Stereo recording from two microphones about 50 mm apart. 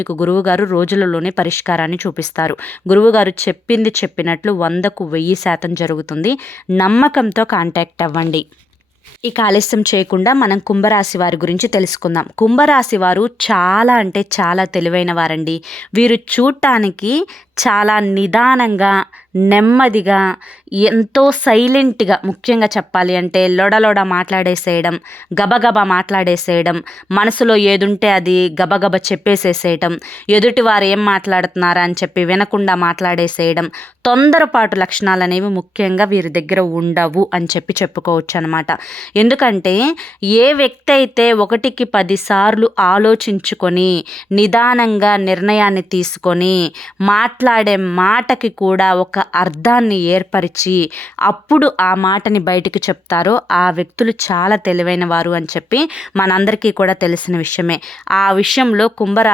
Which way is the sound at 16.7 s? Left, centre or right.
Centre.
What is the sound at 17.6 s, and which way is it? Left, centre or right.
A woman's voice, centre.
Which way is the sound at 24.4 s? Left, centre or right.
Left.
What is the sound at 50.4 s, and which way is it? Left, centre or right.
Speech, left.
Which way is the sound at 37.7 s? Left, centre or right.
Left.